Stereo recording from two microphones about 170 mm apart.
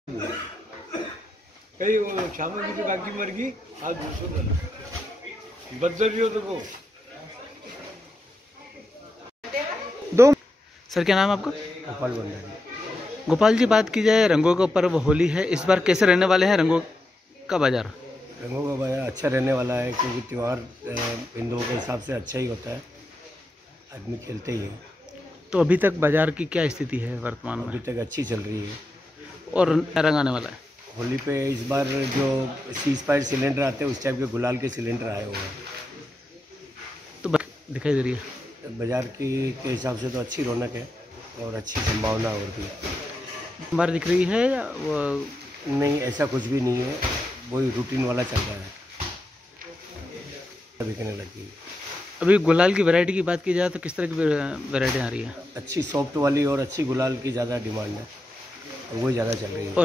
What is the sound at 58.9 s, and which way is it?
Speech, 15° right (ahead or behind).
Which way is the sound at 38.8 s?
15° right (ahead or behind).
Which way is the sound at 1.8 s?
50° right (ahead or behind).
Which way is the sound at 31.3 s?
15° right (ahead or behind).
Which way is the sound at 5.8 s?
40° right (ahead or behind).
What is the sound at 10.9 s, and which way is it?
Speech, centre (ahead or behind).